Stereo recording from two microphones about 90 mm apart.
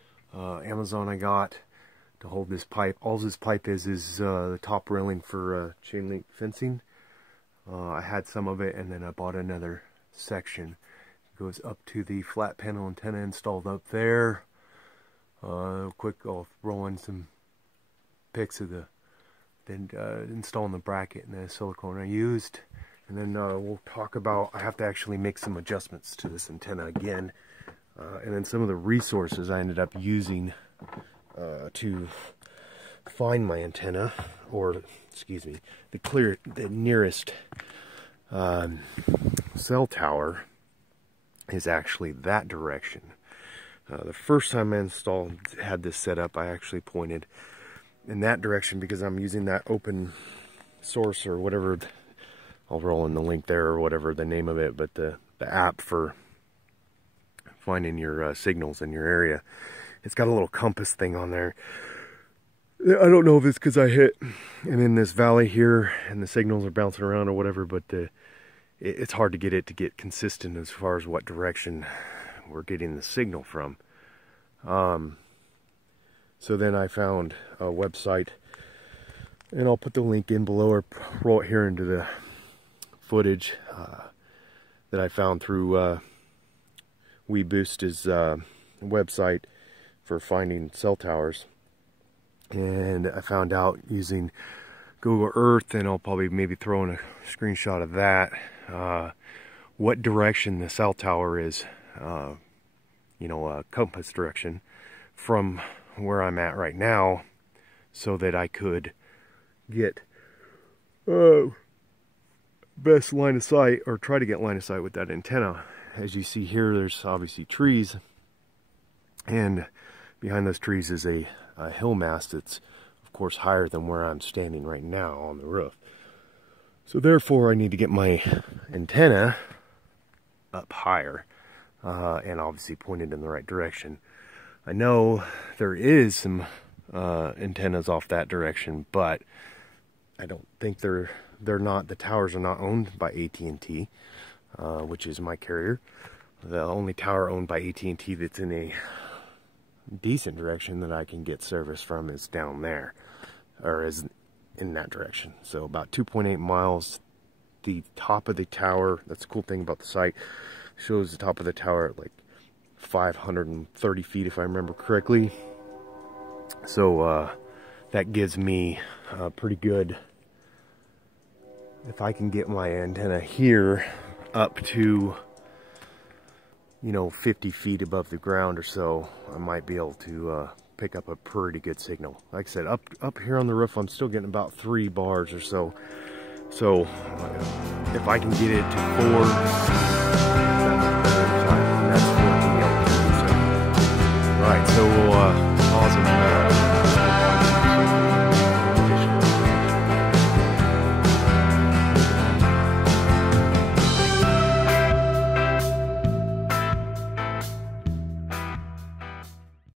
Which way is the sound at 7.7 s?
35° right (ahead or behind).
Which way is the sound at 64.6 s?
15° left (ahead or behind).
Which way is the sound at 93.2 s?
55° right (ahead or behind).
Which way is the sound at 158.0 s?
90° right.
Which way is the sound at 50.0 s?
90° right.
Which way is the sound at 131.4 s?
30° right (ahead or behind).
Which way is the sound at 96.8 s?
20° left (ahead or behind).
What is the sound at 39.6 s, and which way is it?
Speech, 25° right (ahead or behind).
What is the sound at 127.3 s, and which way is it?
Speech, 90° right.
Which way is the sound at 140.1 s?
50° left (ahead or behind).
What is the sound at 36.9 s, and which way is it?
Speech, 90° right.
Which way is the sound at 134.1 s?
15° left (ahead or behind).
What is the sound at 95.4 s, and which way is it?
Speech, 5° right (ahead or behind).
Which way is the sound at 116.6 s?
70° right (ahead or behind).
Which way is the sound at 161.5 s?
70° right (ahead or behind).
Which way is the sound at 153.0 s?
40° right (ahead or behind).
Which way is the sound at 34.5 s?
90° right.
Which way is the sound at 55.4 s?
35° right (ahead or behind).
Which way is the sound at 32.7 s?
90° right.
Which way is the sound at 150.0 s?
90° right.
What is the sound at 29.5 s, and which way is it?
Speech, 75° right (ahead or behind).